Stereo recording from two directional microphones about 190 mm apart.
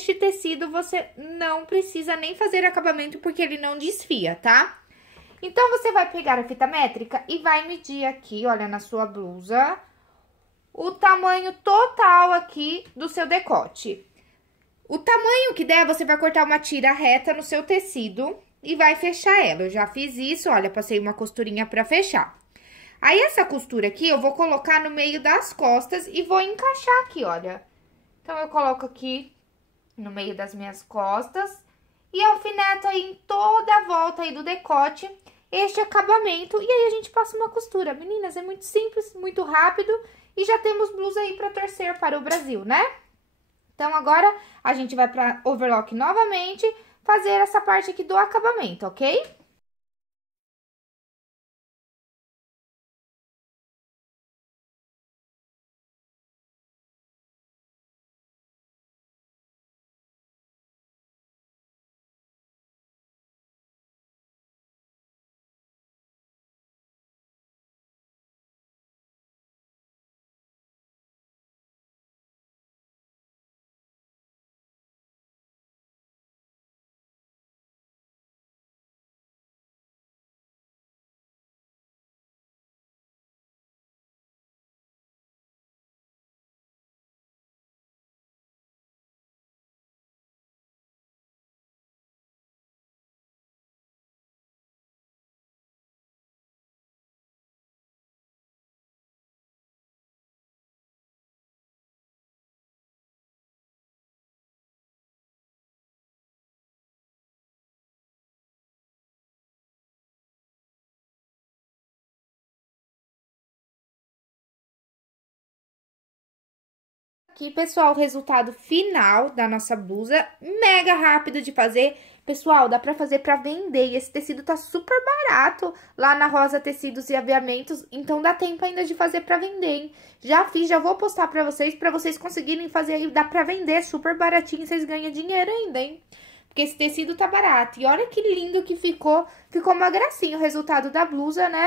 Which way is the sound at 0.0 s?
30° right (ahead or behind).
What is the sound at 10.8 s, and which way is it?
A child's voice, 10° right (ahead or behind).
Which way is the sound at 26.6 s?
10° right (ahead or behind).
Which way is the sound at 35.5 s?
15° right (ahead or behind).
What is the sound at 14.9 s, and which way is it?
A woman's voice, 45° right (ahead or behind).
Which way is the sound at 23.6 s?
45° right (ahead or behind).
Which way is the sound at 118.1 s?
35° right (ahead or behind).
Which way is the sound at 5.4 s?
25° right (ahead or behind).